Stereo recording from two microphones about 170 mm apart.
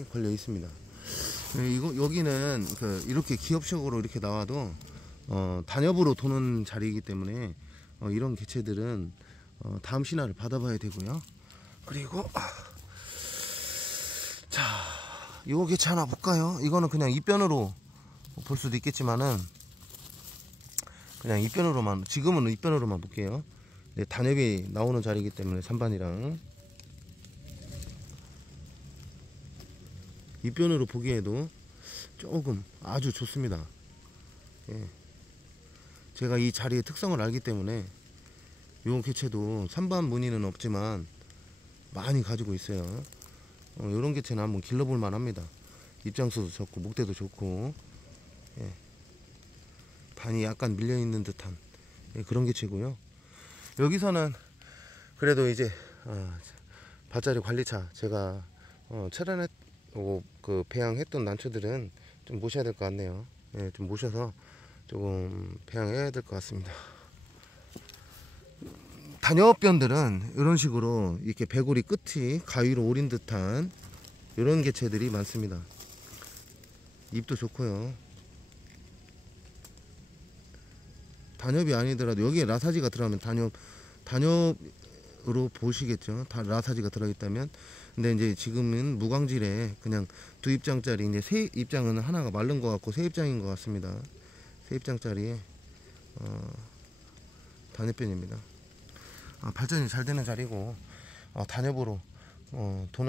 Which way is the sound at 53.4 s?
10° right (ahead or behind).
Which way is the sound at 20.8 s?
15° right (ahead or behind).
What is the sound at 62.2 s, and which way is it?
Speech, 30° right (ahead or behind).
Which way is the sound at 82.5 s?
5° right (ahead or behind).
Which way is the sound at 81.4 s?
5° right (ahead or behind).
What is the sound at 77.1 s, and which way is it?
Speech, 5° right (ahead or behind).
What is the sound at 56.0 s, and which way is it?
Speech, 10° right (ahead or behind).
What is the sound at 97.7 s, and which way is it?
Speech, 5° right (ahead or behind).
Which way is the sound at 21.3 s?
20° right (ahead or behind).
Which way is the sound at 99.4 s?
15° right (ahead or behind).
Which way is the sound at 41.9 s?
Centre (ahead or behind).